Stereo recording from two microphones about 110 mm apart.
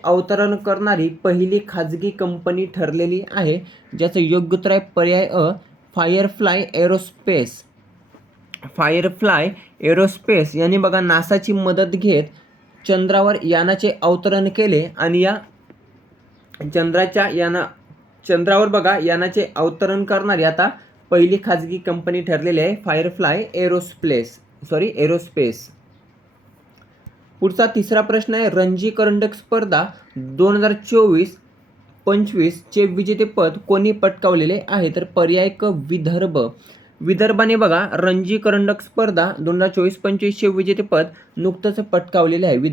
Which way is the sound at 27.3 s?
35° right (ahead or behind).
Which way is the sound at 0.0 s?
30° right (ahead or behind).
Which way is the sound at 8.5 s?
15° right (ahead or behind).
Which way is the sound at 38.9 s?
35° right (ahead or behind).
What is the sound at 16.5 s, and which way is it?
Speech, 25° right (ahead or behind).